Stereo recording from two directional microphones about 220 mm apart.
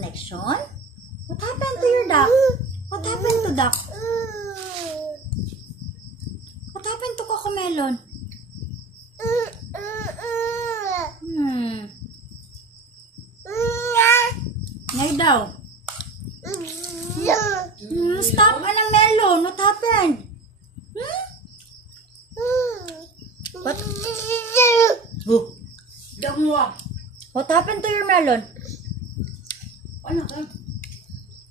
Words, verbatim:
Leksyon? What happened to your duck? What happened to duck? What happened to Cocomelon? Hmm. Ngayon daw. Hmm, stop, anong melon? What happened? Hmm? What? Oh. What happened to your melon? Ano ka?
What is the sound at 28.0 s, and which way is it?
Speech, 35° right (ahead or behind).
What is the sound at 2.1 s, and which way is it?
A child's voice, 15° left (ahead or behind).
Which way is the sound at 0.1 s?
25° left (ahead or behind).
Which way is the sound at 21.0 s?
25° left (ahead or behind).